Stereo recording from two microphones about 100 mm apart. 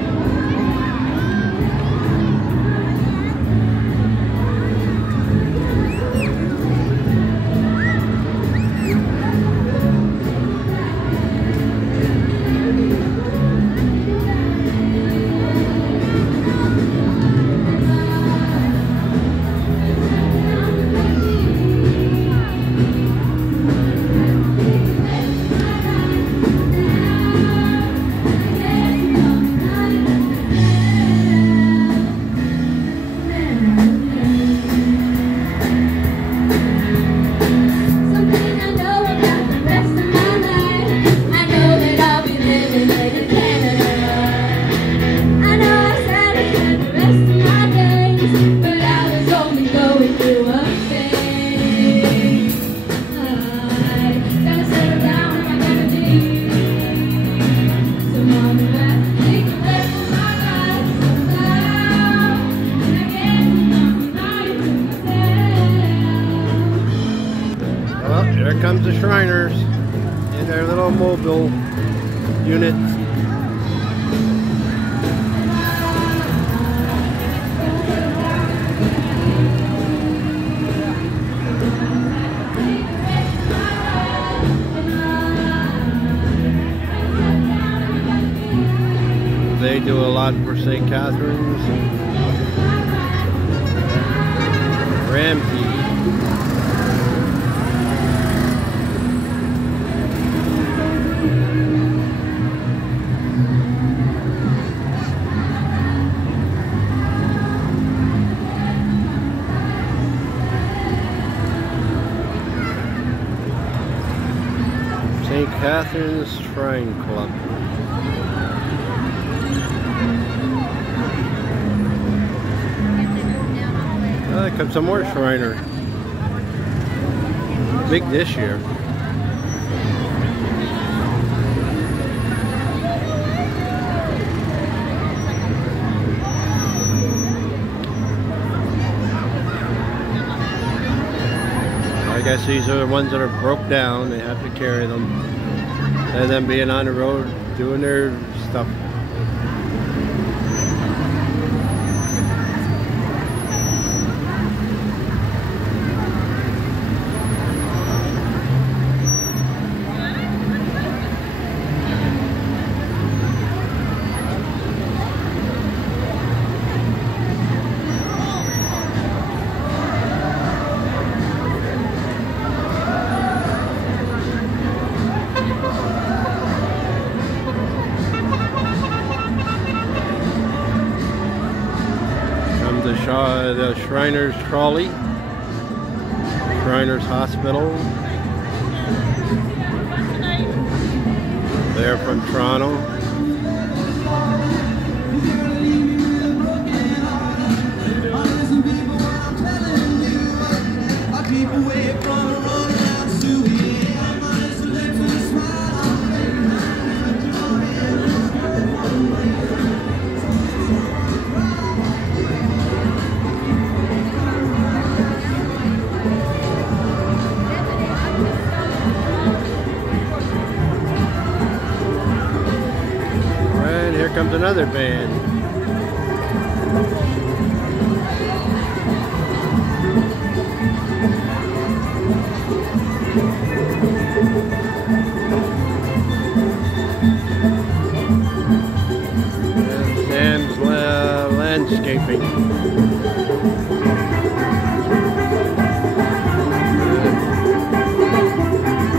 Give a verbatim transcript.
Comes the Shriners in their little mobile units. They do a lot for Saint Catharines and Ramsey. Saint Catharines Shrine Club. Oh, there comes some more Shriner. Big this year. I guess these are the ones that are broke down. They have to carry them. And then being on the road doing their stuff. The, the Shriners Trolley, Shriners Hospital. They're from Toronto. Comes another band. And Sam's uh, Landscaping.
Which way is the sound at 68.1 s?
Centre (ahead or behind).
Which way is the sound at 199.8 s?
60° left (ahead or behind).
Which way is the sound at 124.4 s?
5° right (ahead or behind).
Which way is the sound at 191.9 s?
Centre (ahead or behind).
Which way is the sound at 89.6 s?
Centre (ahead or behind).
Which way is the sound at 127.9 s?
Centre (ahead or behind).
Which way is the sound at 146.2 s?
Centre (ahead or behind).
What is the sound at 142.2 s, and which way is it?
Speech, centre (ahead or behind).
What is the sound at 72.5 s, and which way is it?
Speech, 20° left (ahead or behind).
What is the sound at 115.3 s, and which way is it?
Speech, 5° right (ahead or behind).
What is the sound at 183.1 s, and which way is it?
Speech, 10° right (ahead or behind).